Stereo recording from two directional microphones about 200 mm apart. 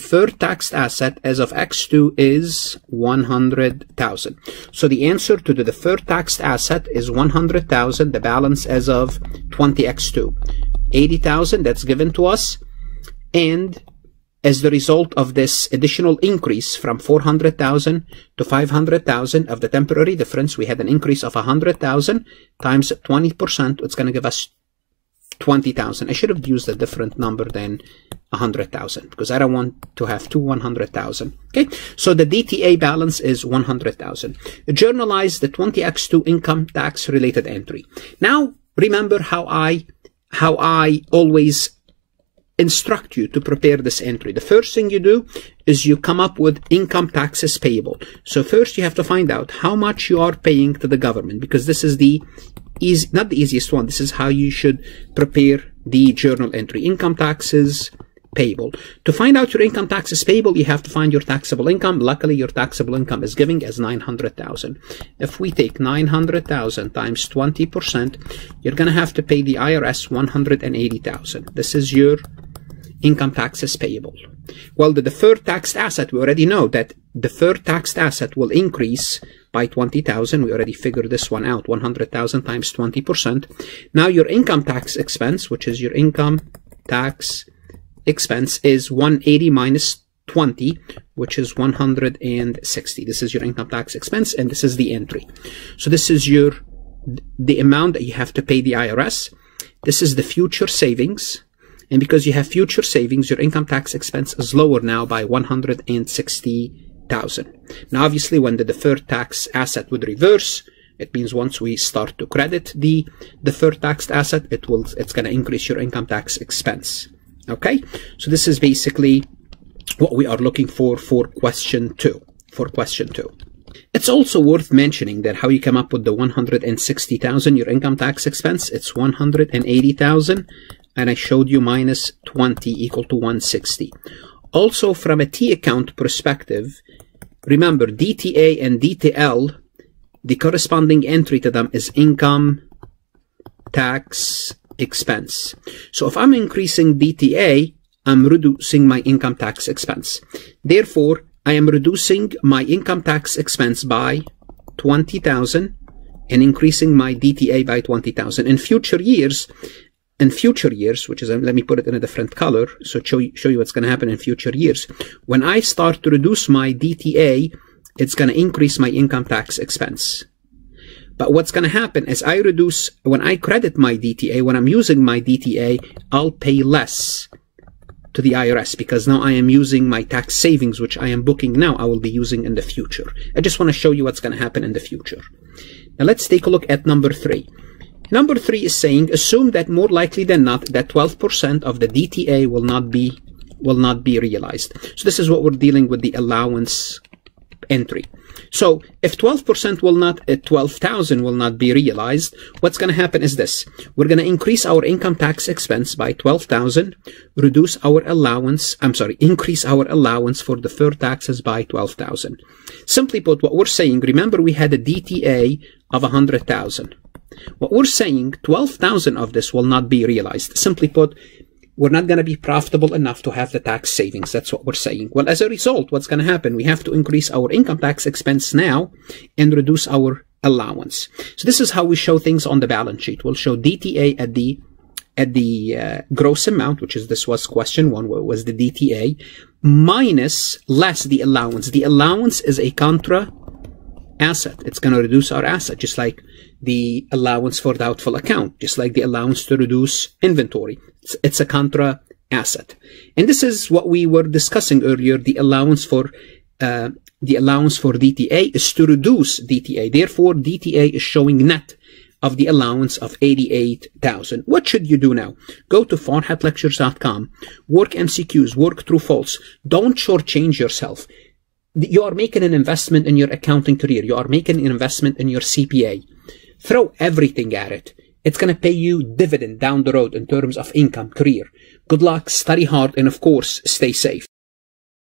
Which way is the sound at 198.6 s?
5° right (ahead or behind).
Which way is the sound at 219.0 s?
5° right (ahead or behind).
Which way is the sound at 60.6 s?
40° right (ahead or behind).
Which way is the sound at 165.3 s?
40° right (ahead or behind).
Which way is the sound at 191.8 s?
5° right (ahead or behind).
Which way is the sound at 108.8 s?
40° right (ahead or behind).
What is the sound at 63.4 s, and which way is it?
Speech, 5° right (ahead or behind).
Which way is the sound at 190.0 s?
10° right (ahead or behind).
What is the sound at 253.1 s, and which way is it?
Speech, 10° right (ahead or behind).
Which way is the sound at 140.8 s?
5° right (ahead or behind).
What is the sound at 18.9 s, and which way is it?
Speech, 5° right (ahead or behind).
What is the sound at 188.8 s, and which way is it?
Speech, 5° right (ahead or behind).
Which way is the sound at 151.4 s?
5° right (ahead or behind).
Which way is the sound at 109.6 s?
5° right (ahead or behind).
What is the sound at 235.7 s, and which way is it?
Speech, 5° right (ahead or behind).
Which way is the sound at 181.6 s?
40° right (ahead or behind).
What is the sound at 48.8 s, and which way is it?
Speech, 40° right (ahead or behind).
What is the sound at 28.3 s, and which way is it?
Speech, 5° right (ahead or behind).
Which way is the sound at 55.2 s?
5° right (ahead or behind).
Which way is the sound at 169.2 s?
5° right (ahead or behind).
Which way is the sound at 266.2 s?
40° right (ahead or behind).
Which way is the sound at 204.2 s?
40° right (ahead or behind).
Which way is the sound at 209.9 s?
40° right (ahead or behind).